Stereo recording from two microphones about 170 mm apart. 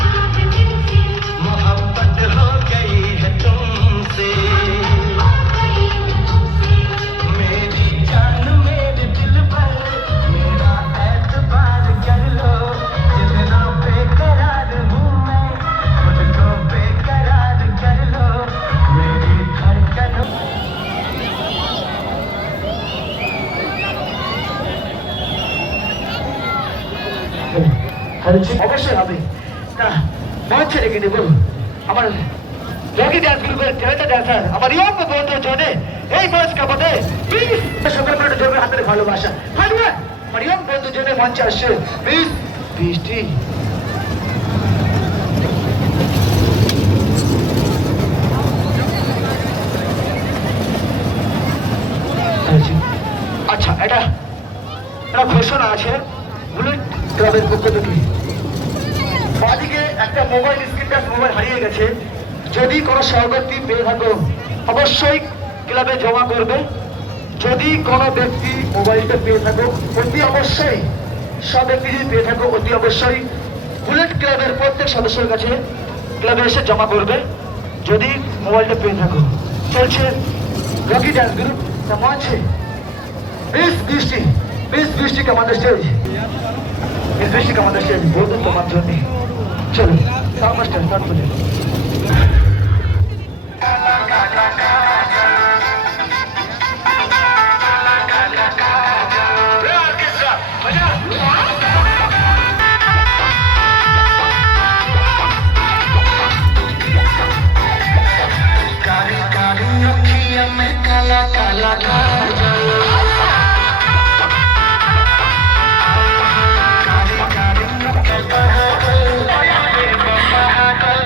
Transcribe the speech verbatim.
অবশ্যই হবে না, মন ছেড়ে রেখে দেবো। আমার যোগী ডান্স গ্রুপের ট্রেটা ডান্সার আমার ইয়ং বন্ধু জনে এই বয়স কাপড়ে সকালবেলা জমে হাতের ভালোবাসা হাঁটবে আমার ইয়ং বন্ধু জনে মঞ্চে আসছে প্লিজ বৃষ্টি। আচ্ছা, এটা একটা ঘোষণা আছে বুলেট ক্লাবের পক্ষ থেকে। বাদিকে একটা মোবাইল স্ক্রিন টাচ মোবাইল হারিয়ে গেছে, যদি কোনো সহযোগী পেয়ে থাকো অবশ্যই ক্লাবে জমা করবে। যদি কোনো ব্যক্তি মোবাইলটা পেয়ে থাকো অতি অবশ্যই, সব ব্যক্তি যদি পেয়ে থাকো অতি অবশ্যই বুলেট ক্লাবের প্রত্যেক সদস্যের কাছে ক্লাবে এসে জমা করবে যদি মোবাইলটা পেয়ে থাকো। চলছে রকি ডান্স গ্রুপ মঞ্চে বেশ বৃষ্টি বেশ বৃষ্টি আমাদের স্টেজ বেশ বৃষ্টি আমাদের স্টেজ বলুন তোমার জন্য। চলো সাত মাস্টার সাত বলে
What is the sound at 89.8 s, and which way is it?
Speech, 50° left (ahead or behind).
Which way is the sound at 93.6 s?
55° left (ahead or behind).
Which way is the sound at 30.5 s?
90° left.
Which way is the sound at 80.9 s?
65° left (ahead or behind).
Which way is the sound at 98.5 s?
80° left.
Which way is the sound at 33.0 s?
55° left (ahead or behind).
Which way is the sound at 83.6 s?
80° left.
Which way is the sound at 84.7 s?
90° left.